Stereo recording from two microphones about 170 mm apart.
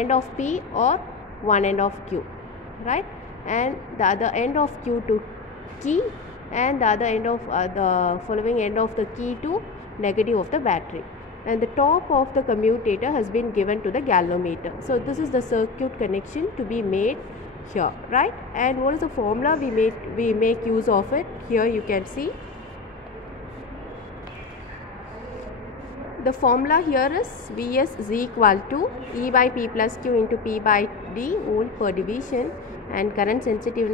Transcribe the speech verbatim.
end of P or one end of Q, right? And the other end of Q to key, and the other end of uh, the following end of the key to negative of the battery. And the top of the commutator has been given to the galvanometer. So this is the circuit connection to be made here, right? And what is the formula we make we make use of it? Here you can see the formula here is Vs is equal to E by P plus Q into P by D volt per division, and current sensitiveness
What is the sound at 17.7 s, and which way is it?
A woman's voice, 50° left (ahead or behind).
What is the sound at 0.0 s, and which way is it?
A woman's voice, 45° left (ahead or behind).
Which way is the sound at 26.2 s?
55° left (ahead or behind).